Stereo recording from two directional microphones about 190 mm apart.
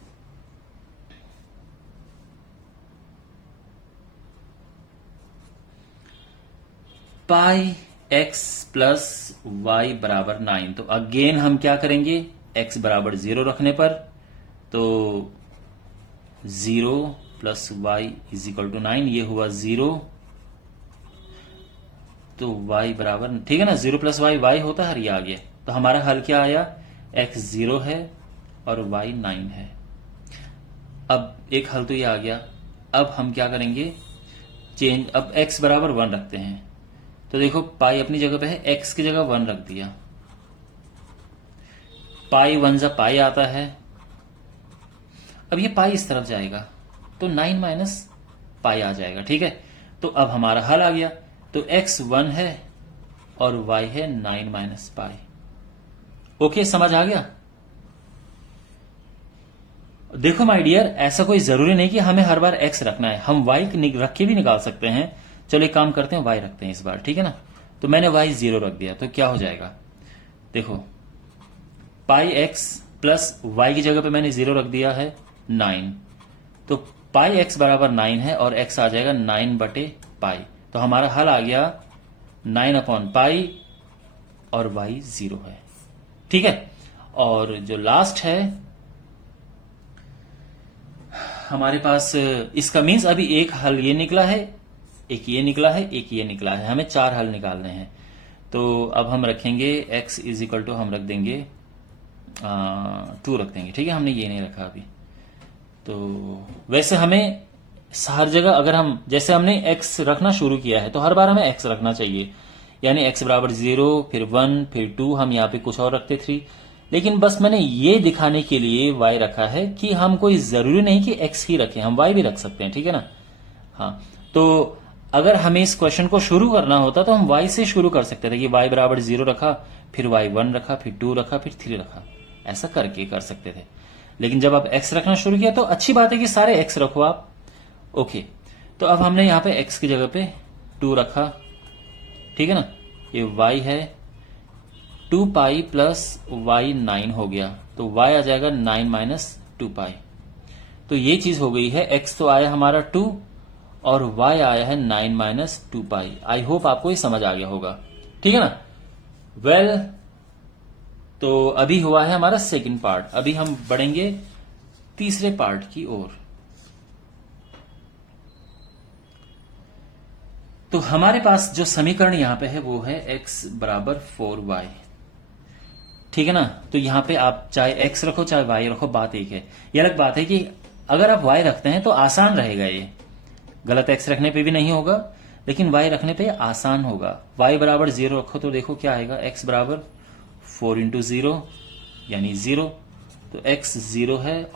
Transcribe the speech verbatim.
पाई x plus Y बराबर nine. तो again हम क्या करेंगे, एक्स बराबर जीरो रखने पर तो zero plus Y is equal to nine, ये हुआ जीरो, तो वाई बराबर, ठीक है ना, जीरो प्लस वाई वाई होता है, ये आ गया। तो हमारा हल क्या आया, एक्स जीरो है और वाई नाइन है। अब एक हल तो ये आ गया। अब हम क्या करेंगे, चेंज, अब एक्स बराबर वन रखते हैं। तो देखो पाई अपनी जगह पे है, एक्स की जगह वन रख दिया। पाई वन जा पाई आता है। अब ये पाई इस तरफ जाएगा तो नाइन माइनस पाई आ जाएगा, ठीक है। तो अब हमारा हल आ गया। तो एक्स वन है और वाई है नाइन माइनस पाई। ओके, समझ आ गया। देखो माय डियर, ऐसा कोई जरूरी नहीं कि हमें हर बार एक्स रखना है, हम वाई रख के भी निकाल सकते हैं। चलो एक काम करते हैं, वाई रखते हैं इस बार, ठीक है ना। तो मैंने वाई जीरो रख दिया, तो क्या हो जाएगा, देखो पाई एक्स प्लस वाई की जगह पे मैंने जीरो रख दिया है नाइन, तो पाई एक्स बराबर नाइन है और एक्स आ जाएगा नाइन बटे पाई। तो हमारा हल आ गया नाइन अपॉन पाई और वाई जीरो है, ठीक है। और जो लास्ट है हमारे पास, इसका मीन्स अभी एक हल ये निकला है, एक ये निकला है, एक ये निकला है, हमें चार हल निकालने हैं। तो अब हम रखेंगे x इज इक्वल टू, हम रख देंगे टू रख देंगे, ठीक है, हमने ये नहीं रखा अभी। तो वैसे हमें हर जगह अगर हम, जैसे हमने x रखना शुरू किया है तो हर बार हमें x रखना चाहिए, यानी x बराबर जीरो, फिर वन, फिर टू, हम यहाँ पे कुछ और रखते थ्री। लेकिन बस मैंने ये दिखाने के लिए y रखा है कि हम कोई जरूरी नहीं कि x ही रखें, हम y भी रख सकते हैं, ठीक है ना। हाँ, तो अगर हमें इस क्वेश्चन को शुरू करना होता तो हम y से शुरू कर सकते थे कि y बराबर जीरो रखा, फिर y वन रखा, फिर टू रखा, फिर थ्री रखा, ऐसा करके कर सकते थे। लेकिन जब आप x रखना शुरू किया तो अच्छी बात है कि सारे x रखो आप। ओके, तो अब हमने यहाँ पे x की जगह पे टू रखा, ठीक है ना। ये y है, to pi plus Y nine हो गया, तो y आ जाएगा नाइन माइनस टू पाई। तो ये चीज हो गई है, x तो आया हमारा टू और y आया है nine minus two pi. I hope आपको ये समझ आ गया होगा, ठीक है ना। वेल well, तो अभी हुआ है हमारा सेकंड पार्ट, अभी हम बढ़ेंगे तीसरे पार्ट की ओर। तो हमारे पास जो समीकरण यहां पे है वो है x बराबर फोर वाई, ठीक है ना। तो यहां पे आप चाहे x रखो चाहे y रखो, बात एक है। ये अलग बात है कि अगर आप y रखते हैं तो आसान रहेगा, ये गलत x रखने पे भी नहीं होगा, लेकिन y रखने पे आसान होगा। y बराबर जीरो रखो तो देखो क्या आएगा, x बराबर फोर इंटू जीरो यानी जीरो, तो x जीरो है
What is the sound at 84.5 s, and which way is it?
A man's voice, 40° right (ahead or behind).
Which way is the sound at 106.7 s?
35° right (ahead or behind).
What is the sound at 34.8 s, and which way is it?
Speech, 50° right (ahead or behind).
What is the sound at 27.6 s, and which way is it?
Speech, 45° right (ahead or behind).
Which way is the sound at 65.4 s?
40° right (ahead or behind).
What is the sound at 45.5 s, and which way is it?
A man's voice, 45° right (ahead or behind).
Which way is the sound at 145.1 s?
35° right (ahead or behind).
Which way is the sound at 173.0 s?
50° right (ahead or behind).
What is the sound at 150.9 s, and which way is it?
Speech, 30° right (ahead or behind).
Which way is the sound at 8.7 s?
55° right (ahead or behind).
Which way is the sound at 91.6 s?
50° right (ahead or behind).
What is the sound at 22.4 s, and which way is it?
Speech, 50° right (ahead or behind).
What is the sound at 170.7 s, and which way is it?
Speech, 50° right (ahead or behind).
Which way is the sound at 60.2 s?
35° right (ahead or behind).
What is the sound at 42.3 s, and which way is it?
Speech, 45° right (ahead or behind).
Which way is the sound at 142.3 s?
35° right (ahead or behind).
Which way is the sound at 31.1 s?
50° right (ahead or behind).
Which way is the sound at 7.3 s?
55° right (ahead or behind).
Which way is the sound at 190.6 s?
50° right (ahead or behind).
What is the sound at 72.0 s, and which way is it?
A man's voice, 45° right (ahead or behind).